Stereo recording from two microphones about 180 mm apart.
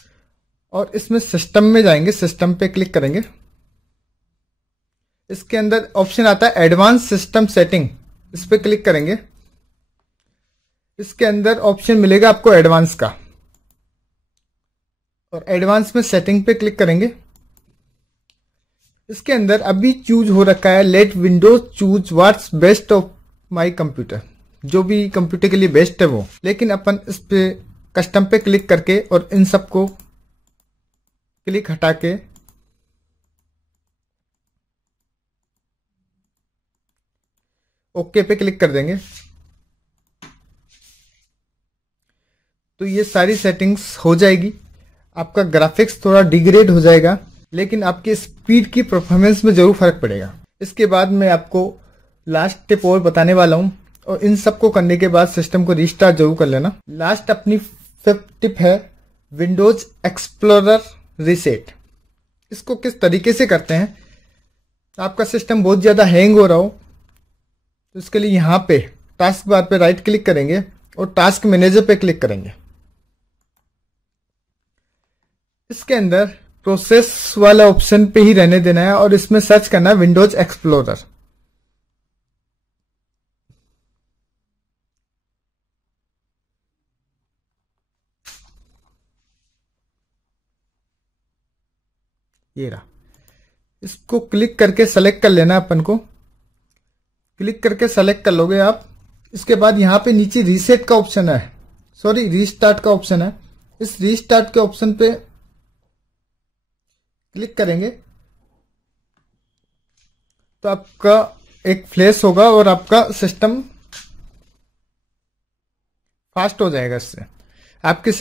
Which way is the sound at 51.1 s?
15° right (ahead or behind).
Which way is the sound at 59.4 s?
10° right (ahead or behind).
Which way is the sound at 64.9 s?
5° right (ahead or behind).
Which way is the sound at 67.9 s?
Centre (ahead or behind).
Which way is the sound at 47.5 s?
5° right (ahead or behind).